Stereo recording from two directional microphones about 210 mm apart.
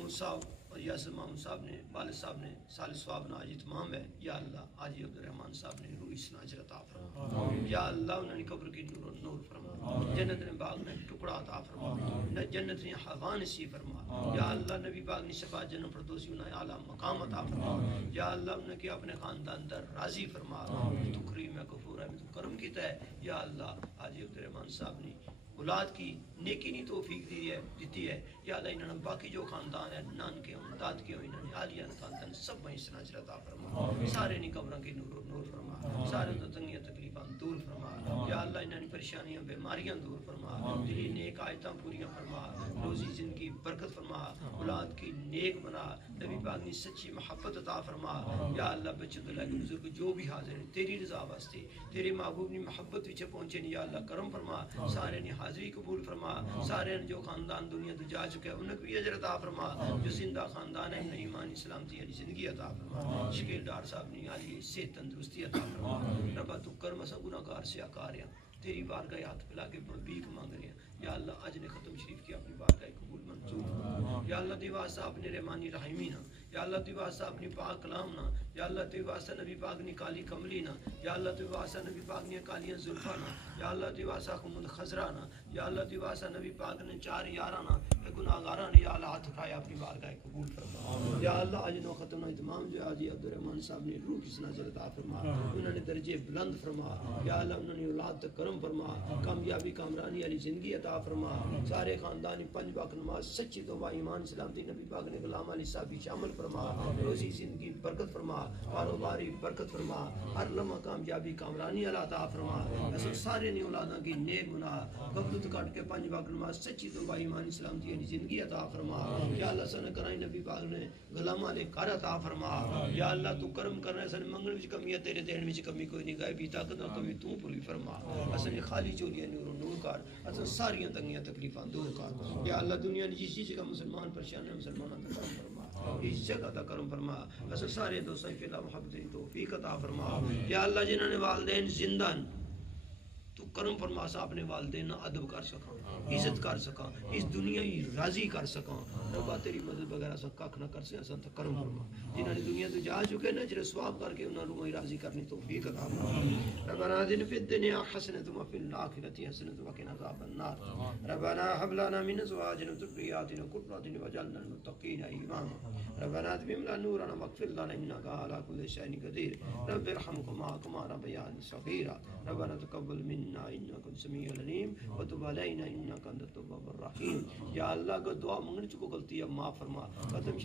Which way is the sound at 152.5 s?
Centre (ahead or behind).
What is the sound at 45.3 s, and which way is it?
A man's voice, centre (ahead or behind).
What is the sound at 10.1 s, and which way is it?
A man's voice, centre (ahead or behind).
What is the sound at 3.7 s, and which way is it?
A man's voice, centre (ahead or behind).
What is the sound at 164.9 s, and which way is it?
A man's voice, 10° left (ahead or behind).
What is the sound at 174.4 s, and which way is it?
A man's voice, 5° left (ahead or behind).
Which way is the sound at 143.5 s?
5° left (ahead or behind).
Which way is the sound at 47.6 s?
Centre (ahead or behind).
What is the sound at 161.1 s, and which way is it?
A man's voice, 5° left (ahead or behind).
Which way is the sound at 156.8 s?
5° left (ahead or behind).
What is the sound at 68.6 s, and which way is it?
A man's voice, centre (ahead or behind).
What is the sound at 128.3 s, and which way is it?
A man's voice, 5° right (ahead or behind).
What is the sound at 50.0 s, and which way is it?
A man's voice, centre (ahead or behind).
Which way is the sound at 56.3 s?
Centre (ahead or behind).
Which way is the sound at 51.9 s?
Centre (ahead or behind).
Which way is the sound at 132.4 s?
20° right (ahead or behind).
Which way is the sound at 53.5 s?
Centre (ahead or behind).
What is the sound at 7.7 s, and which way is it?
A man's voice, centre (ahead or behind).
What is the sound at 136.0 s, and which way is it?
A man's voice, 10° right (ahead or behind).